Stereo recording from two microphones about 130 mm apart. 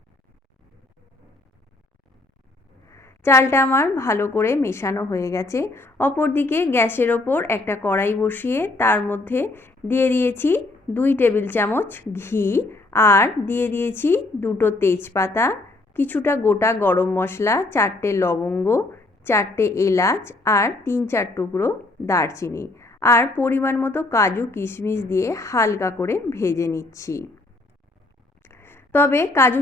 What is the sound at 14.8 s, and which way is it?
Speech, 20° left (ahead or behind).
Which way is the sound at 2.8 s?
20° left (ahead or behind).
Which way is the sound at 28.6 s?
15° left (ahead or behind).